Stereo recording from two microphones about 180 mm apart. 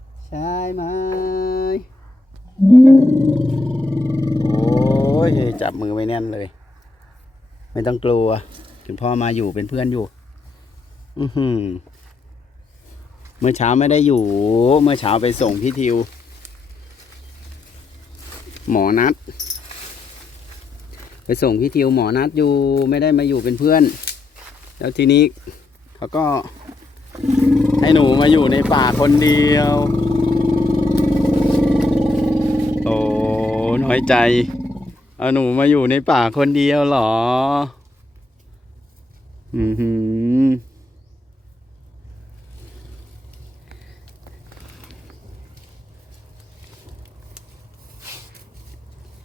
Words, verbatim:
ใช่ไหมโอ้ยจับมือไว้แน่นเลยไม่ต้องกลัวคุณพ่อมาอยู่เป็นเพื่อนอยู่อือหือเมื่อเช้าไม่ได้อยู่เมื่อเช้าไปส่งพี่ทิวหมอนัดไปส่งพี่ทิวหมอนัดอยู่ไม่ได้มาอยู่เป็นเพื่อนแล้วทีนี้เขาก็ให้หนูมาอยู่ในป่าคนเดียวโอ้น้อยใจเอาหนูมาอยู่ในป่าคนเดียวเหรออือหือ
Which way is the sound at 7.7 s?
25° left (ahead or behind).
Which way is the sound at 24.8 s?
70° left (ahead or behind).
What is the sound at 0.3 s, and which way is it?
Mantra, 40° left (ahead or behind).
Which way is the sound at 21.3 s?
55° left (ahead or behind).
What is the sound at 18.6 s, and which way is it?
Speech, 50° left (ahead or behind).